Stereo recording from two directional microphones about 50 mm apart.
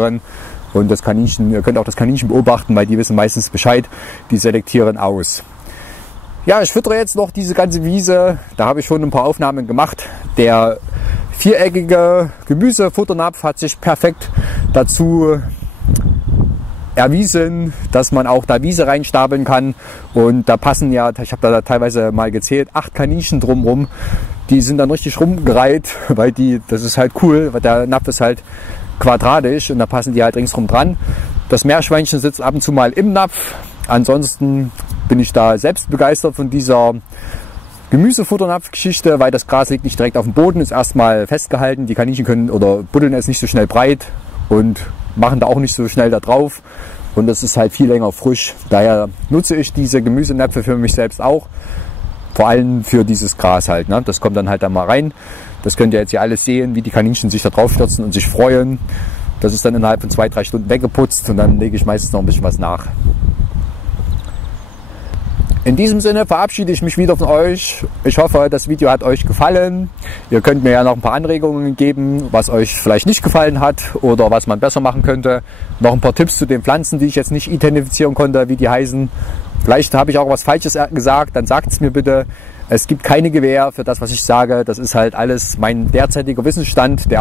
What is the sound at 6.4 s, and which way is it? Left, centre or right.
Speech, left.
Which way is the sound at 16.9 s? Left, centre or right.
Left.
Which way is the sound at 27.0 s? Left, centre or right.
Left.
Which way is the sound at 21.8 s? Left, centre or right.
Left.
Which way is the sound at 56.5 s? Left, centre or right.
Left.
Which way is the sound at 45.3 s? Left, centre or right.
Left.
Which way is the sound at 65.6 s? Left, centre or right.
Left.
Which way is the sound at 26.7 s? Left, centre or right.
Left.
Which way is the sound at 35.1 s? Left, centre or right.
Left.